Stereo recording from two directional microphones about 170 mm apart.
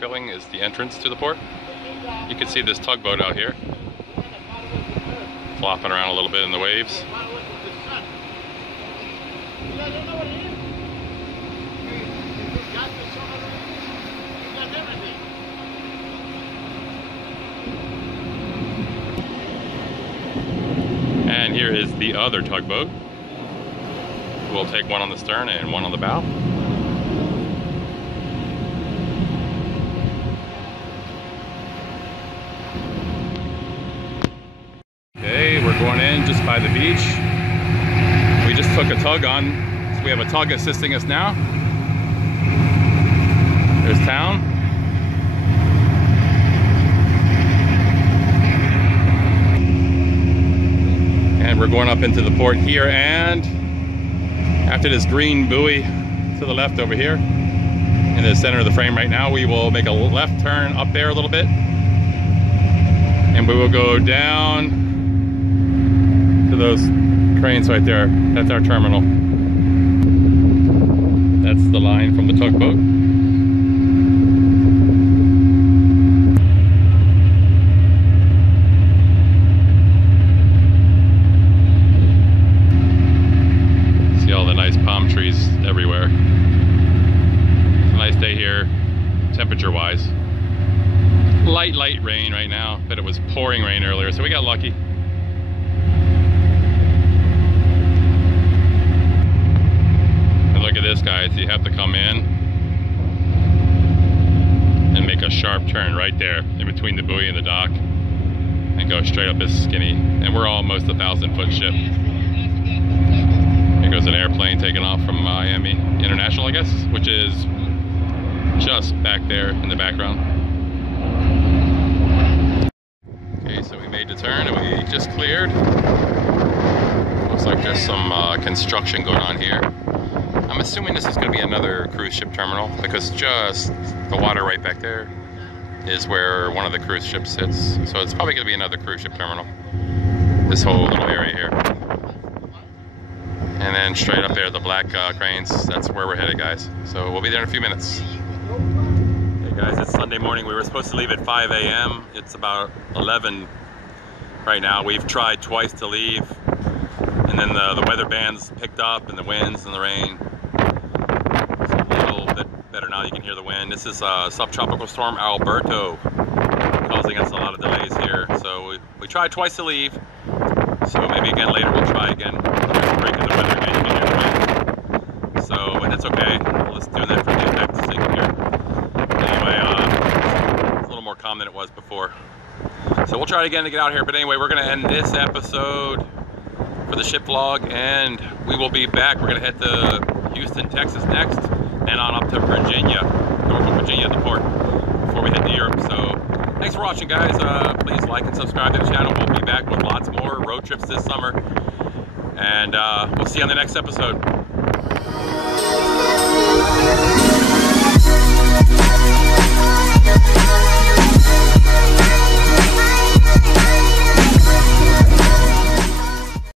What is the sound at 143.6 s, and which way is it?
Speech, 5° right (ahead or behind).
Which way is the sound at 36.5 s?
10° right (ahead or behind).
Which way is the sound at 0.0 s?
5° right (ahead or behind).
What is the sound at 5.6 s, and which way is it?
Speech, centre (ahead or behind).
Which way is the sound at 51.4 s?
5° left (ahead or behind).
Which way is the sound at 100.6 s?
5° right (ahead or behind).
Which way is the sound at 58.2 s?
5° right (ahead or behind).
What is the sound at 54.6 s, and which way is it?
Speech, centre (ahead or behind).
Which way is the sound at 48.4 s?
45° left (ahead or behind).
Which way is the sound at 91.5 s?
5° right (ahead or behind).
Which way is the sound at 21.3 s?
5° right (ahead or behind).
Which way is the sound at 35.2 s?
10° right (ahead or behind).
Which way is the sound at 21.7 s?
5° right (ahead or behind).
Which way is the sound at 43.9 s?
5° right (ahead or behind).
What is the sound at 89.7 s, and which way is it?
Vehicle, 5° right (ahead or behind).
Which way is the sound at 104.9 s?
5° right (ahead or behind).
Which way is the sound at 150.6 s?
40° right (ahead or behind).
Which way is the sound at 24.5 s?
Centre (ahead or behind).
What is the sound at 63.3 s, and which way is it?
Speech, 5° right (ahead or behind).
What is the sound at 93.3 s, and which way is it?
Speech, 5° right (ahead or behind).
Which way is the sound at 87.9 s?
5° right (ahead or behind).